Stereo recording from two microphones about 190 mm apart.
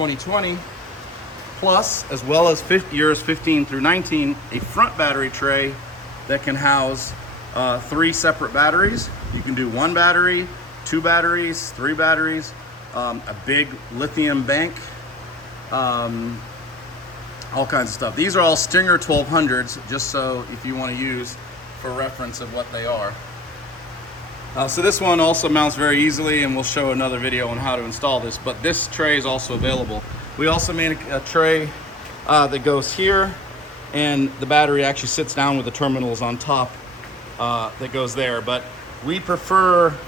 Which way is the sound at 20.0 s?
15° left (ahead or behind).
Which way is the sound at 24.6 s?
10° left (ahead or behind).